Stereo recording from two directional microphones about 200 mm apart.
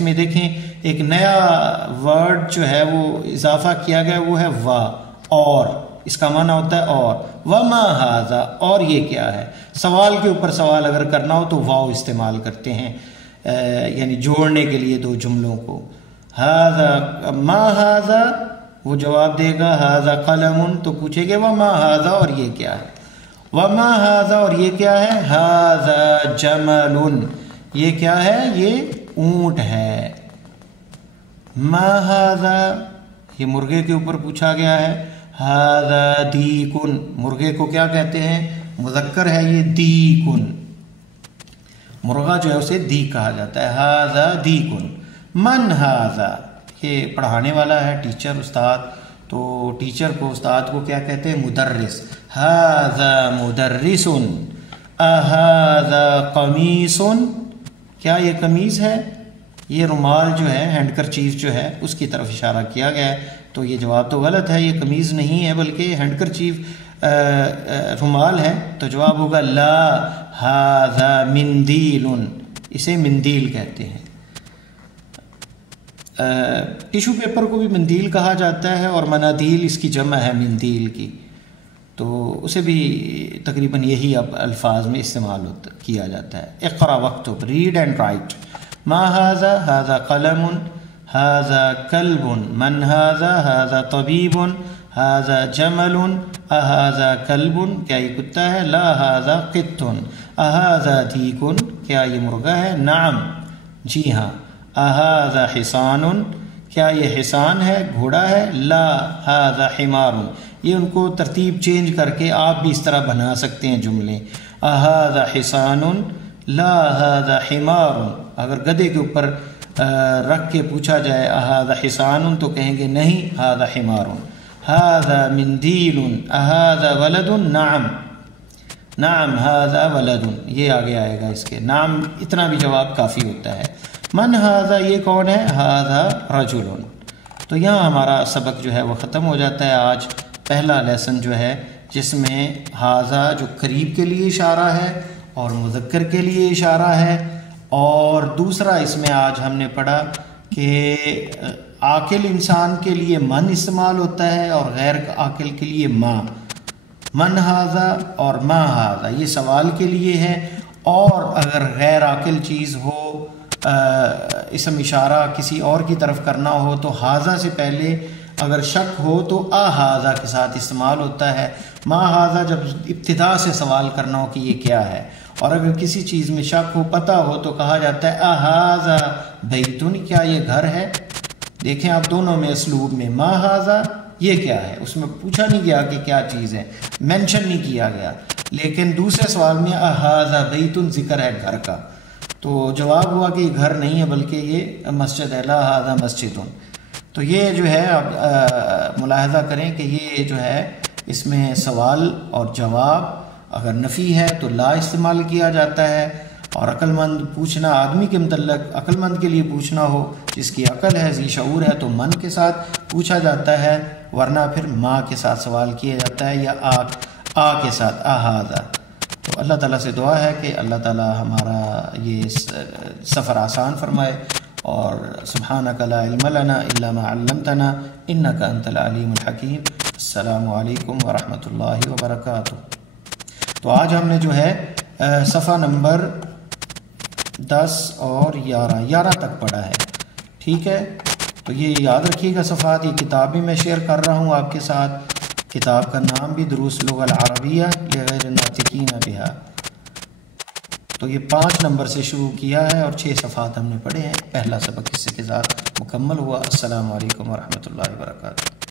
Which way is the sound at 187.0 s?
35° right (ahead or behind).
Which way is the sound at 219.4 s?
35° right (ahead or behind).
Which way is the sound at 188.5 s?
35° right (ahead or behind).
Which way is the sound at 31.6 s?
35° right (ahead or behind).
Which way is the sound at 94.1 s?
30° right (ahead or behind).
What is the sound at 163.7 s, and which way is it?
A man's voice, 35° right (ahead or behind).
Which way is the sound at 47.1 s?
30° right (ahead or behind).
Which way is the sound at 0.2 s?
30° right (ahead or behind).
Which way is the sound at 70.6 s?
30° right (ahead or behind).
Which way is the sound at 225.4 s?
35° right (ahead or behind).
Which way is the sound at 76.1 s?
25° right (ahead or behind).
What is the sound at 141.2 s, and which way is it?
A man's voice, 30° right (ahead or behind).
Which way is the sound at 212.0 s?
25° right (ahead or behind).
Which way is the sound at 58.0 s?
30° right (ahead or behind).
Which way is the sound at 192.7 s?
35° right (ahead or behind).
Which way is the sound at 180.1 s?
30° right (ahead or behind).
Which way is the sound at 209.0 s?
35° right (ahead or behind).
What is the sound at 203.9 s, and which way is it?
A man's voice, 25° right (ahead or behind).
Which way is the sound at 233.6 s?
30° right (ahead or behind).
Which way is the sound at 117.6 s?
30° right (ahead or behind).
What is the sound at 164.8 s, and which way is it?
A man's voice, 35° right (ahead or behind).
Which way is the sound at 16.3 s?
30° right (ahead or behind).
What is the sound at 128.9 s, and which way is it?
A man's voice, 30° right (ahead or behind).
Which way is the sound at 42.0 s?
35° right (ahead or behind).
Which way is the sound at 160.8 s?
40° right (ahead or behind).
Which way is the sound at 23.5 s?
35° right (ahead or behind).